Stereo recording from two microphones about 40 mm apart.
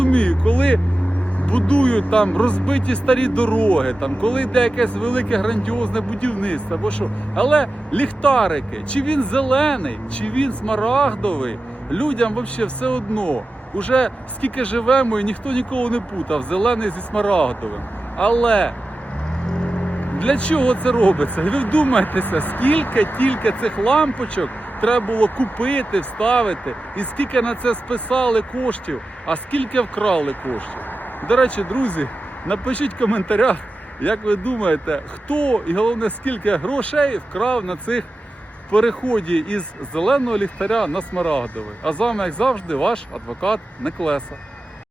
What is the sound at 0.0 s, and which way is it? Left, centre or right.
Vehicle, left.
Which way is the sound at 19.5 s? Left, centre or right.
Left.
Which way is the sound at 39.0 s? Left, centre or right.
Left.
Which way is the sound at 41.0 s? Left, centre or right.
Left.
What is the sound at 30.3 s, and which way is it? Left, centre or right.
Speech, left.